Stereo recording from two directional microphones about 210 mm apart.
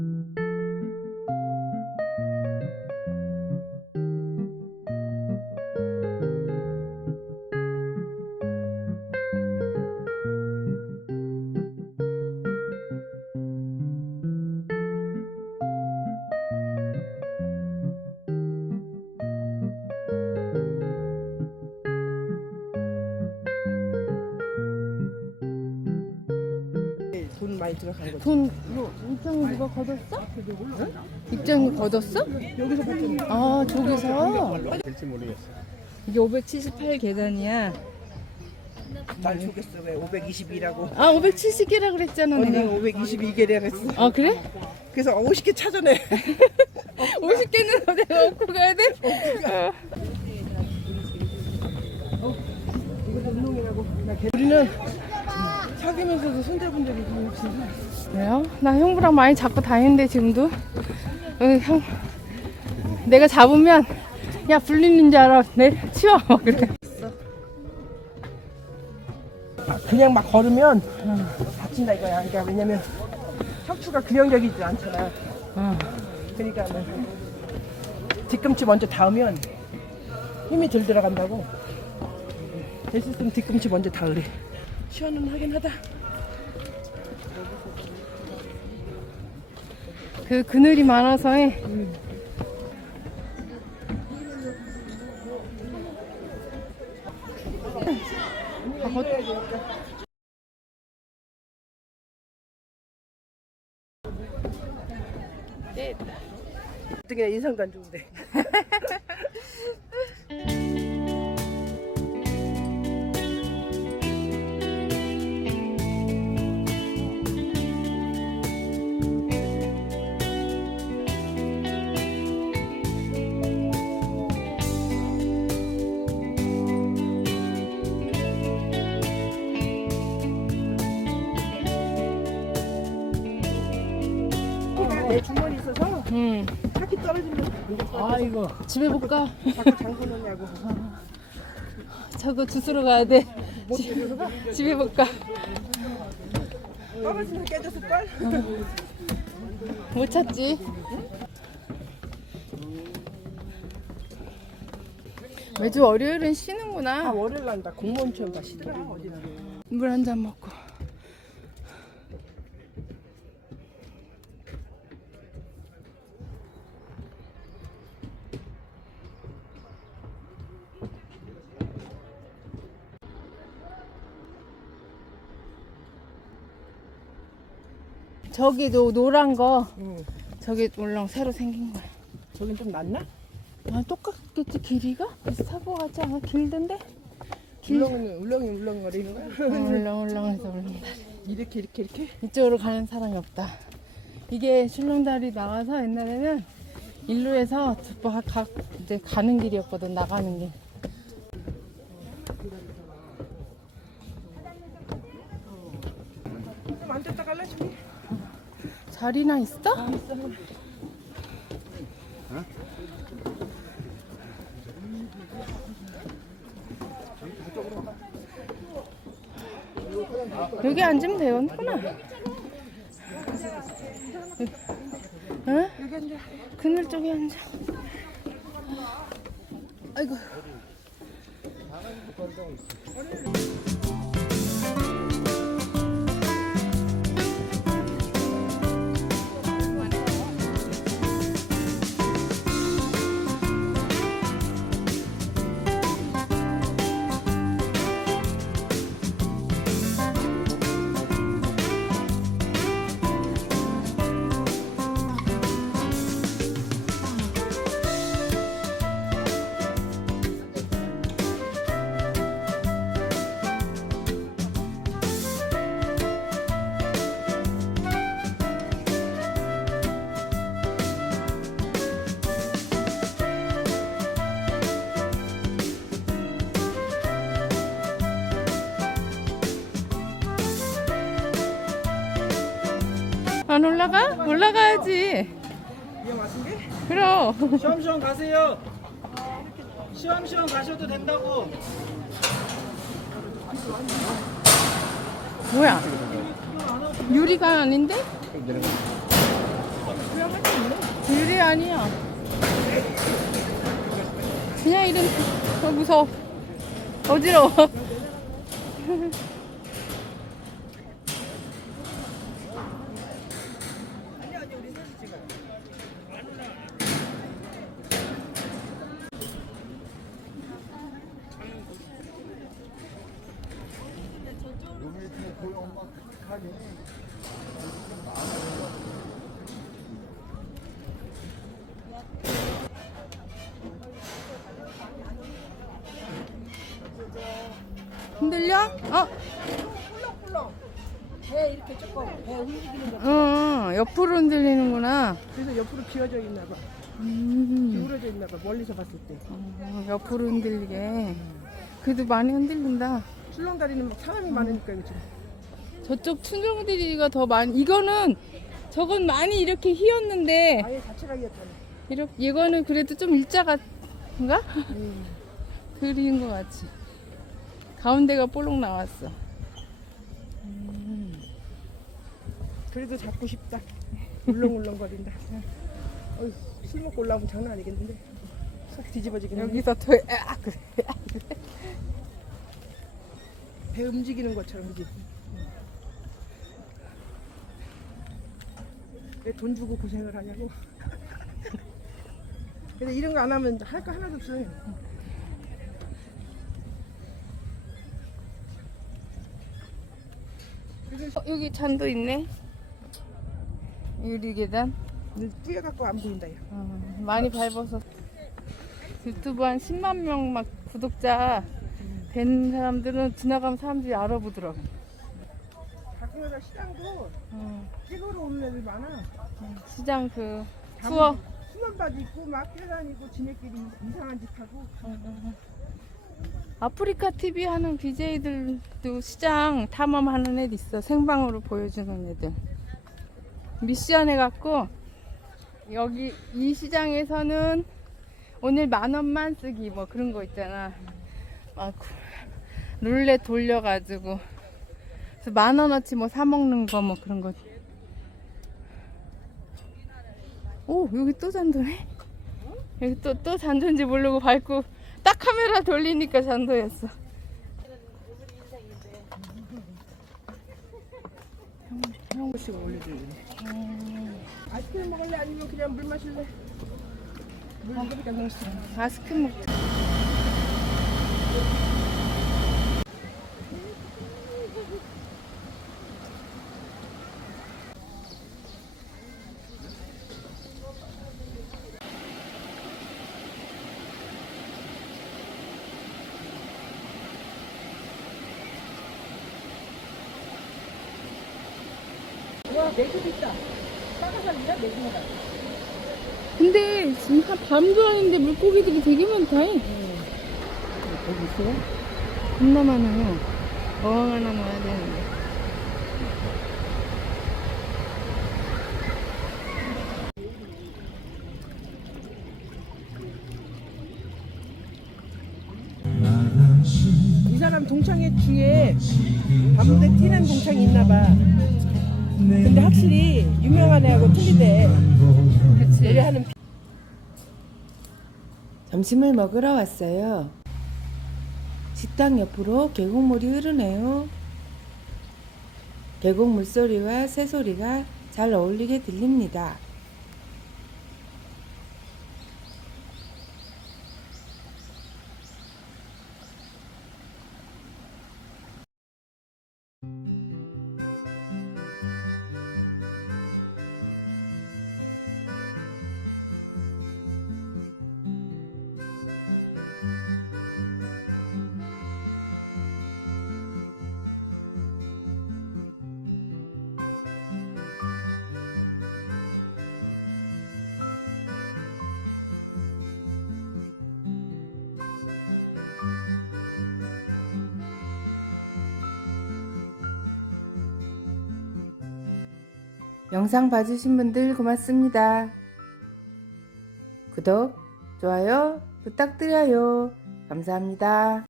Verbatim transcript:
돈 많이 들어간 거지. 돈 뭐 입장료 누가 걷었어? 응? 입장료 걷었어? 여기서 받잖아. 아 저기서? 될지 모르겠어. 이게 오백칠십팔 계단이야. 난 좋겠어. 왜 오백이십이라고? 아 오백칠십 개라 그랬잖아. 언니 내가. 오백이십이 개라 그랬어. 아 그래? 그래서 오십 개 찾아내. 오십 개는 내가 얻고 가야 돼? 어. 어. 이거 운동이라고. 우리는 사귀면서도 손잡은 적이 없어. 왜요? 나 형부랑 많이 잡고 다니는데 지금도. 형, 내가 잡으면 야 불리는 줄 알아. 내 치워 그래. 아, 그냥 막 걸으면 다친다 이거야. 그러니까 왜냐면 척추가 균형적이지 않잖아. 어. 그러니까 뒤꿈치 먼저 닿으면 힘이 덜 들어간다고. 될 수 있으면 뒤꿈치 먼저 닿으래. 시원은 하긴 하다. 그 그늘이 많아서 해. 음. 어떻게 인상도 안 좋은데. 내 주머니 있어서 응. 차키 떨어지면 아 이거 집에 못 가. 자꾸 장소 놓냐고. 자꾸 주스러 가야 돼. 지, 집에 못 가. 떨어지면 깨졌을걸? 못 찾지. 매주 월요일은 쉬는구나. 아 월요일 날 나 공무원 체험 다 쉬더라. 어디나. 물 한 잔 먹고. 저기도 노란 거, 응. 저기 물론 새로 생긴 거야. 저긴 좀 낫나? 아, 똑같겠지. 길이가 비슷한 거 같지 않아? 길던데? 길... 울렁이 울렁이 울렁거리는 거야? 어, 울렁울렁해서 울렁다리. 이렇게 이렇게 이렇게? 이쪽으로 가는 사람이 없다. 이게 출렁다리 나와서 옛날에는 일루에서 각 이제 가는 길이었거든. 나가는 길. 좀 앉았다 갈래 저기? 자리나 있어? 아, 있어. 어? 여기 앉으면 되겠구나. 응? 여기 앉아. 그늘 쪽에 앉아. 아이고. 안 올라가? 올라가야지. 위험하신 게? 그럼. 시험시험 가세요. 시험시험 가셔도 된다고. 뭐야? 유리가 아닌데? 유리 아니야. 그냥 이런. 어, 무서워. 어지러워. 밑에 거의 엄마 칸이 흔들려? 어? 꿀렁꿀렁. 배 이렇게 조금 배 움직이는 거. 어, 옆으로 흔들리는구나. 그래서 옆으로 기어져 있나 봐. 음. 기울어져 있나 봐. 멀리서 봤을 때. 어, 옆으로 흔들리게. 그래도 많이 흔들린다. 출렁다리는 막 사람이 음. 많으니까 그치? 저쪽 출렁다리가 더 많이. 이거는 저건 많이 이렇게 휘었는데. 아예 자체가 휘었잖아. 이렇게 이거는 그래도 좀 일자같은가? 음. 그린 것 같지. 가운데가 볼록 나왔어. 음. 그래도 잡고 싶다. 울렁울렁거린다. 어휴, 술 먹고 올라오면 장난 아니겠는데? 싹 뒤집어지겠네. 여기서 더 아, 그래. 배 움직이는 것처럼 그지? 왜 돈 주고 고생을 하냐고. 근데 이런 거 안 하면 할 거 하나도 없어요. 어, 여기 잔도 있네. 유리 계단. 뿌여갖고 안 보인다. 어, 많이 밟아서. 유튜브 한 십만 명 막 구독자 된 사람들은 지나가면 사람들이 알아보더라고. 가끔가다 시장도 어. 찍으러 오는 애들 많아. 어, 시장 그 투어. 수면 바지 입고 막 뛰어다니고 지네끼리 이상한 짓 하고. 어, 어. 아프리카 티비 하는 비제이들도 시장 탐험하는 애들 있어. 생방으로 보여주는 애들. 미션 해갖고 여기 이 시장에서는 오늘 만 원만 쓰기 뭐 그런 거 있잖아. 막 룰렛 돌려가지고 그래서 만 원어치 뭐 사 먹는 거 뭐 그런 거. 오, 여기 또 잔도네. 여기 또 또 잔도인지 모르고 밟고 딱 카메라 돌리니까 잔도였어. 한 번씩 올려줘요. 음. 아이스크림 먹을래? 아니면 그냥 물 마실래? 물 먹으니까 너무 싫어. 아이스크림 먹자. 와, 맥주도 있다. 빠가살이야, 맥주가. 근데 지금 밤도 아닌데 물고기들이 되게 많다. 응. 거기 있어요? 겁나 많아요. 어항 하나 넣어야 되는데. 이 사람 동창회 중에 밤새 뛰는 동창이 있나봐. 근데 확실히 유명한 애하고 틀리대. 그치. 내려하는 비... 점심을 먹으러 왔어요. 식당 옆으로 계곡물이 흐르네요. 계곡 물소리와 새소리가 잘 어울리게 들립니다. 영상 봐주신 분들 고맙습니다. 구독, 좋아요 부탁드려요. 감사합니다.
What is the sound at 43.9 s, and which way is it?
Speech, 30° left (ahead or behind).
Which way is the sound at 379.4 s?
10° left (ahead or behind).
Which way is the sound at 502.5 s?
Centre (ahead or behind).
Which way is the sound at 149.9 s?
30° left (ahead or behind).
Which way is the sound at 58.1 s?
5° right (ahead or behind).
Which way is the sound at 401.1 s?
20° right (ahead or behind).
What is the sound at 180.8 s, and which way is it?
Speech, centre (ahead or behind).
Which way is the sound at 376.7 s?
45° left (ahead or behind).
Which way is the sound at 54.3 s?
35° left (ahead or behind).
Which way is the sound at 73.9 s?
10° right (ahead or behind).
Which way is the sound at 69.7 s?
30° right (ahead or behind).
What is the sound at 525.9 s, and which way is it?
Speech, 35° right (ahead or behind).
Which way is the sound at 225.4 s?
5° left (ahead or behind).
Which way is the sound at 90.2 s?
5° left (ahead or behind).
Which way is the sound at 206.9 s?
50° right (ahead or behind).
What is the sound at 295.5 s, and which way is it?
Speech, 10° left (ahead or behind).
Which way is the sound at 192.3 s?
25° right (ahead or behind).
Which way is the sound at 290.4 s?
50° left (ahead or behind).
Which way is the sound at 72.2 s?
5° right (ahead or behind).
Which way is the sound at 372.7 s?
35° left (ahead or behind).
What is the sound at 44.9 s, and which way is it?
Speech, 50° left (ahead or behind).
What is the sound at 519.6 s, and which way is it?
Speech, 35° right (ahead or behind).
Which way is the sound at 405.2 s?
45° left (ahead or behind).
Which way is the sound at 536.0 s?
30° right (ahead or behind).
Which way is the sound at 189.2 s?
45° right (ahead or behind).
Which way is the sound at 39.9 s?
45° left (ahead or behind).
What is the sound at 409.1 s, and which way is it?
Speech, 5° right (ahead or behind).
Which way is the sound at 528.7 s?
30° right (ahead or behind).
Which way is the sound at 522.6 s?
30° right (ahead or behind).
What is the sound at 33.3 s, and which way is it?
A woman's voice, 15° left (ahead or behind).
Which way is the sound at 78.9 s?
40° left (ahead or behind).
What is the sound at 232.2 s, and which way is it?
Speech, 25° right (ahead or behind).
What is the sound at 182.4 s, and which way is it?
Speech, 35° right (ahead or behind).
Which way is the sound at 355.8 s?
25° left (ahead or behind).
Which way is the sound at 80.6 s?
35° left (ahead or behind).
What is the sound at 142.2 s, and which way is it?
A man's voice, 25° left (ahead or behind).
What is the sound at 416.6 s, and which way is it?
Speech, 50° right (ahead or behind).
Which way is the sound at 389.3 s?
60° left (ahead or behind).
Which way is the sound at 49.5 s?
10° left (ahead or behind).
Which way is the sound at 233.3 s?
Centre (ahead or behind).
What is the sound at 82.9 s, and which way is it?
Speech, 40° left (ahead or behind).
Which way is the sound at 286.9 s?
5° left (ahead or behind).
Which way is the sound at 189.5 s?
15° right (ahead or behind).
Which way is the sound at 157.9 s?
35° right (ahead or behind).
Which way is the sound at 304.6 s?
20° left (ahead or behind).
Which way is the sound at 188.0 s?
50° right (ahead or behind).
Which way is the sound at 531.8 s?
30° right (ahead or behind).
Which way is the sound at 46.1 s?
30° left (ahead or behind).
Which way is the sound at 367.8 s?
20° left (ahead or behind).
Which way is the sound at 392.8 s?
55° left (ahead or behind).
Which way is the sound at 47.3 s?
30° left (ahead or behind).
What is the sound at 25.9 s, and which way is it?
Music, centre (ahead or behind).